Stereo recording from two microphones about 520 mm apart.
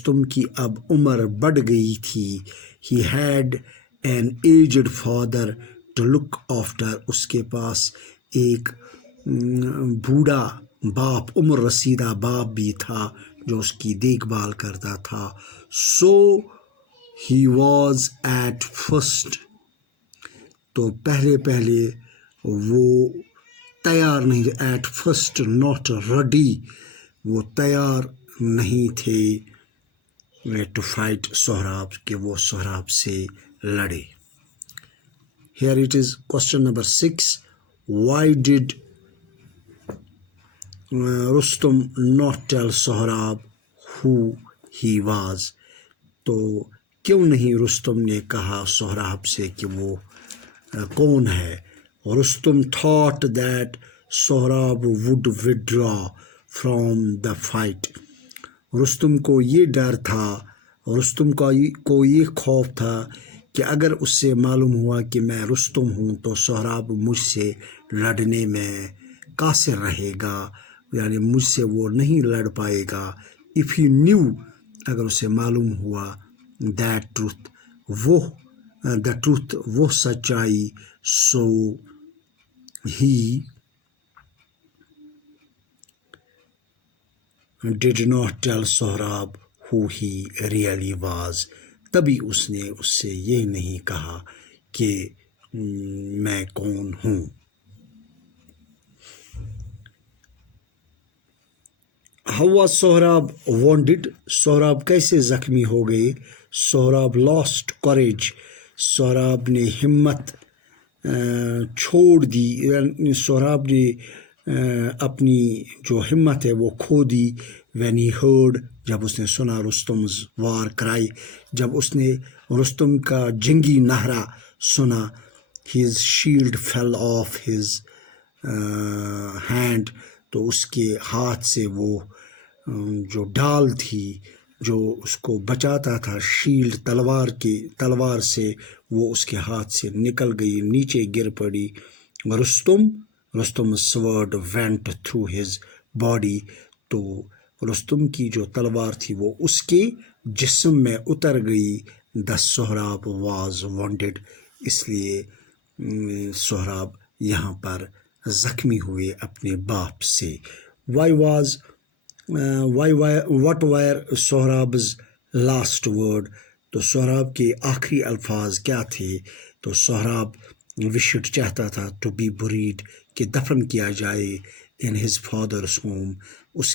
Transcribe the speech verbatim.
तुम की अब उम्र बढ़ गई थी। He had an aged father to look after, उसके पास एक बूढ़ा बाप, उम्र रसीदा बाप भी था जो उसकी देखभाल करता था। सो ही वॉज एट फर्स्ट, तो पहले पहले वो तैयार नहीं, एट फर्स्ट नॉट रेडी, वो तैयार नहीं थे टू फाइट सोहराब, कि वो सोहराब से लड़े। Here it is question number six, why did Rustam not tell Sohrab who he was, तो क्यों नहीं रुस्तम ने कहा सोहराब से कि वो uh, कौन है। Rustam thought that Sohrab would withdraw from the fight, Rustam को ये डर था, रुस्तम का को ये खौफ था कि अगर उससे मालूम हुआ कि मैं रुस्तम हूँ तो सोहराब मुझसे लड़ने में कासिर रहेगा, यानी मुझसे वो नहीं लड़ पाएगा। इफ़ ही न्यू, अगर उसे मालूम हुआ, दैट ट्रूथ, वो द ट्रूथ, वो सच्चाई, सो he did not tell Sohrab who he really was, तभी उसने उससे ये नहीं कहा कि मैं कौन हूँ। How was Sohrab wounded, Sohrab कैसे ज़ख्मी हो गए। सोहराब लॉस्ट करेज, सोहराब ने हिम्मत छोड़ दी, सोहराब ने अपनी जो हिम्मत है वो खो दी। व्हेन ही हर्ड, जब उसने सुना रुस्तम्स वार क्राई, जब उसने रुस्तम का जंगी नारा सुना। His shield fell off his hand, तो उसके हाथ से वो जो ढाल थी जो उसको बचाता था, शील्ड तलवार की तलवार से, वो उसके हाथ से निकल गई, नीचे गिर पड़ी। Rustam Rustam sword went through his body, तो रुस्तम की जो तलवार थी वो उसके जिस्म में उतर गई। द सोहराब वाज वॉन्डेड, इसलिए सोहराब यहाँ पर ज़ख्मी हुए अपने बाप से। Why was Y why what wire Sohrab's last word, तो सोहराब के आखिरी अल्फाज क्या थे। तो सोहराब विशड, चाहता था, टू बी बुरीड, कि दफन किया जाए इन हिज फादर्स होम, उस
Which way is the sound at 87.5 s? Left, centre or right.
Right.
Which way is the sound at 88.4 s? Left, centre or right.
Right.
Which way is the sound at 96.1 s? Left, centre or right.
Right.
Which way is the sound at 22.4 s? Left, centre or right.
Right.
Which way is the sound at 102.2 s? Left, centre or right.
Right.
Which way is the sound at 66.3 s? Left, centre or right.
Right.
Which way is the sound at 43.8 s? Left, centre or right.
Right.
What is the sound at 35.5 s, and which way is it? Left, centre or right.
Speech, right.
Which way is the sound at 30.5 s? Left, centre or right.
Right.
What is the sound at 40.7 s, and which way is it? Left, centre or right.
Speech, right.